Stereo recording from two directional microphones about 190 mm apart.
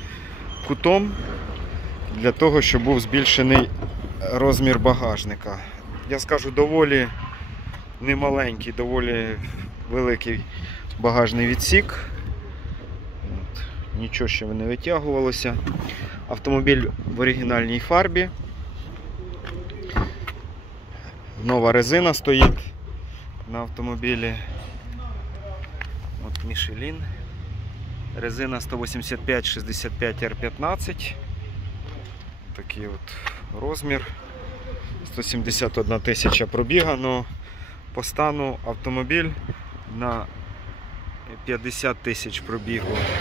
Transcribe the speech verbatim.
кутом, для того, щоб був збільшений розмір багажника. Я скажу, доволі немаленький, доволі великий багажний відсік. От. Нічого ще не витягувалося. Автомобіль в оригінальній фарбі. Нова резина стоїть на автомобілі. От Michelin. Резина сто вісімдесят п'ять шістдесят п'ять ар п'ятнадцять. Такий от розмір. сто сімдесят одна тисяча пробіга, но по стану автомобіль на п'ятдесят тисяч пробігу.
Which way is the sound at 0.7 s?
10° left (ahead or behind).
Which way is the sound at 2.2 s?
15° left (ahead or behind).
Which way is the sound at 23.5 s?
15° left (ahead or behind).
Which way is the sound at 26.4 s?
10° left (ahead or behind).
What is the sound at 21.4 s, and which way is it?
Speech, 30° left (ahead or behind).